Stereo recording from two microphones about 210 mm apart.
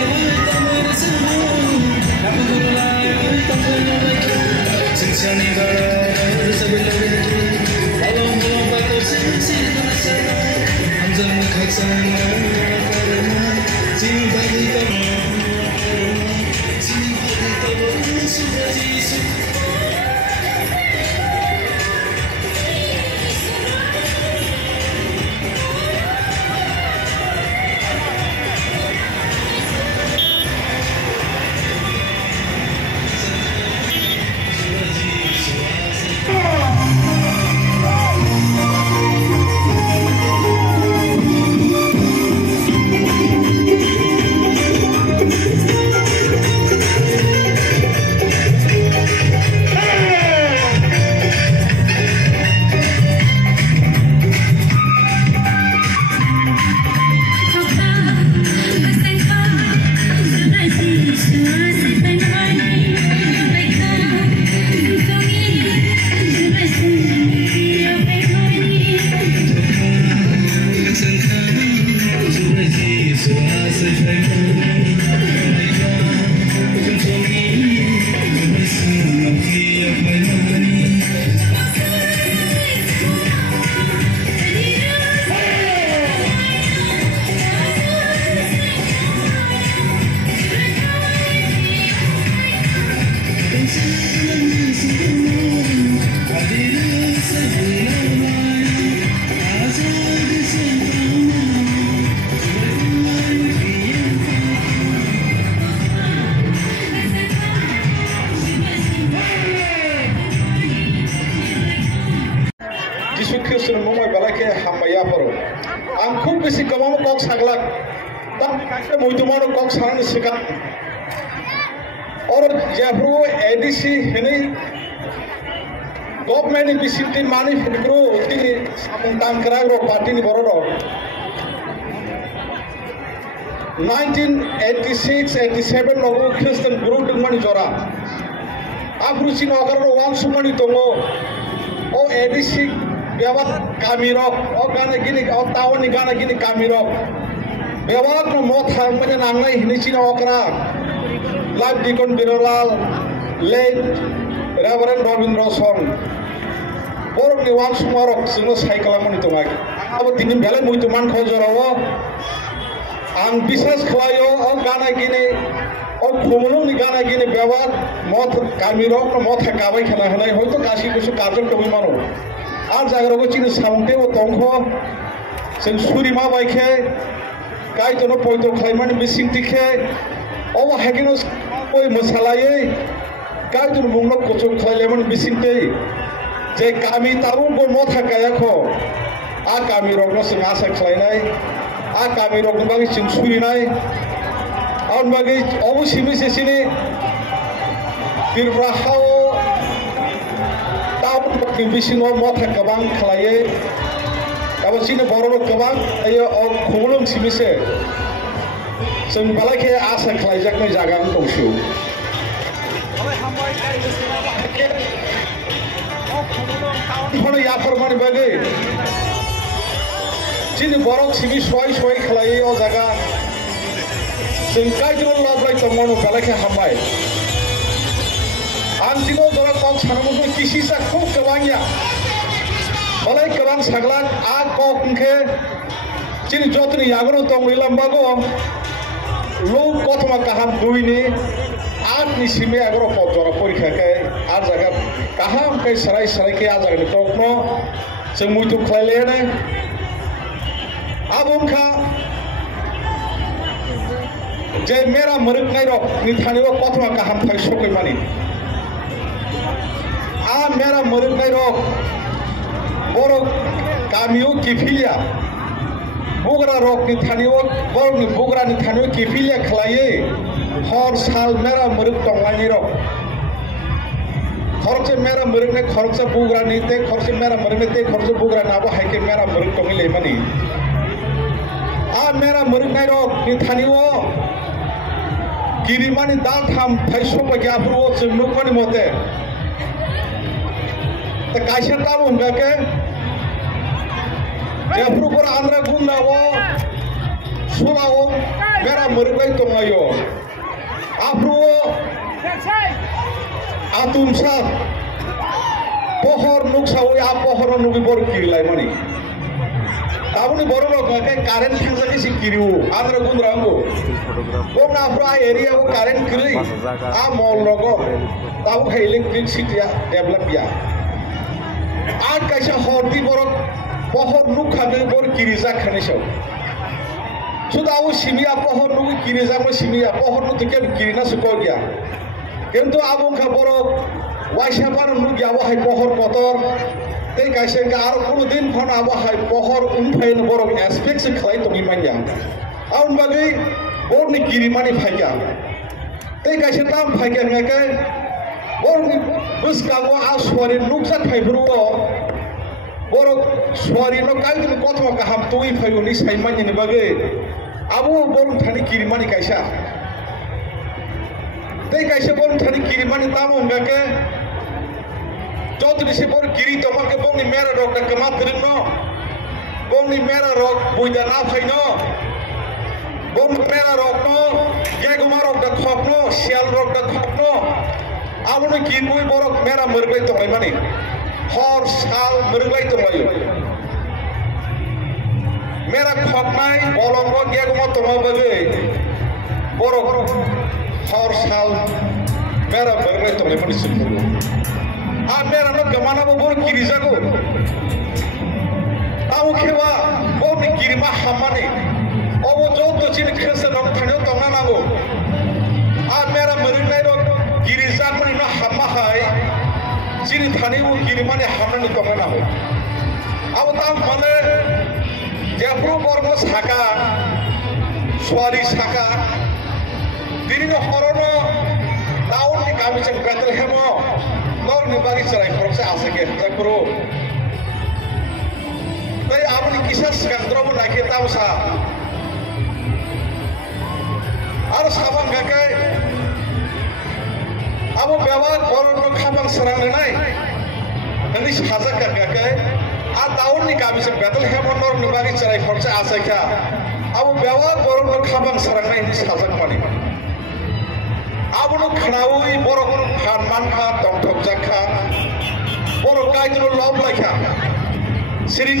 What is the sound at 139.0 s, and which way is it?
A man's voice, 45° left (ahead or behind).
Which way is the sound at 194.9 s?
45° left (ahead or behind).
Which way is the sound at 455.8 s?
45° left (ahead or behind).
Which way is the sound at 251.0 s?
45° left (ahead or behind).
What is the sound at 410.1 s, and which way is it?
A man's voice, 45° left (ahead or behind).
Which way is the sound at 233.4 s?
45° left (ahead or behind).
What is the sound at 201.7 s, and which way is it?
A man's voice, 45° left (ahead or behind).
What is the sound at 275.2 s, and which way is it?
A man's voice, 45° left (ahead or behind).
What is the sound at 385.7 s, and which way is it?
A man's voice, 45° left (ahead or behind).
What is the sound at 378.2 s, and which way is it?
A man's voice, 45° left (ahead or behind).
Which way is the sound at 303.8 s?
45° left (ahead or behind).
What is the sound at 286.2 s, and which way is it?
A man's voice, 45° left (ahead or behind).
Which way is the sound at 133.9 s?
45° left (ahead or behind).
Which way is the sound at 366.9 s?
50° left (ahead or behind).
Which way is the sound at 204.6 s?
45° left (ahead or behind).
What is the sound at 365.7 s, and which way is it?
A man's voice, 45° left (ahead or behind).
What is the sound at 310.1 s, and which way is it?
A man's voice, 45° left (ahead or behind).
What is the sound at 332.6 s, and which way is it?
A man's voice, 45° left (ahead or behind).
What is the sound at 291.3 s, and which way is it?
A man's voice, 45° left (ahead or behind).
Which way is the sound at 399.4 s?
45° left (ahead or behind).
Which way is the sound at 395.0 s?
45° left (ahead or behind).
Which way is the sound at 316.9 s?
45° left (ahead or behind).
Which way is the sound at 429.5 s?
45° left (ahead or behind).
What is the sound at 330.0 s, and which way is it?
A man's voice, 45° left (ahead or behind).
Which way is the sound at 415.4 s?
45° left (ahead or behind).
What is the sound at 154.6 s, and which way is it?
A man's voice, 45° left (ahead or behind).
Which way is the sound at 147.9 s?
45° left (ahead or behind).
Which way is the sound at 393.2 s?
45° left (ahead or behind).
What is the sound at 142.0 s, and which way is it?
Music, 45° left (ahead or behind).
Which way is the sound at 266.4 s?
45° left (ahead or behind).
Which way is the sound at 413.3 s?
45° left (ahead or behind).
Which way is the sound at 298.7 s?
45° left (ahead or behind).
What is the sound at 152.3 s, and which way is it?
A man's voice, 45° left (ahead or behind).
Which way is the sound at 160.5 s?
45° left (ahead or behind).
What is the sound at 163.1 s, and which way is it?
A man's voice, 45° left (ahead or behind).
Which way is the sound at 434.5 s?
45° left (ahead or behind).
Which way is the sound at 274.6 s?
45° left (ahead or behind).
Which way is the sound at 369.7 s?
45° left (ahead or behind).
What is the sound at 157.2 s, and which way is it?
A man's voice, 45° left (ahead or behind).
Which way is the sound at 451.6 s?
45° left (ahead or behind).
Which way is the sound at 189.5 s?
45° left (ahead or behind).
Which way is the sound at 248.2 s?
45° left (ahead or behind).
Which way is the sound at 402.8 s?
45° left (ahead or behind).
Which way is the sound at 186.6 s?
45° left (ahead or behind).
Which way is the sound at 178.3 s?
45° left (ahead or behind).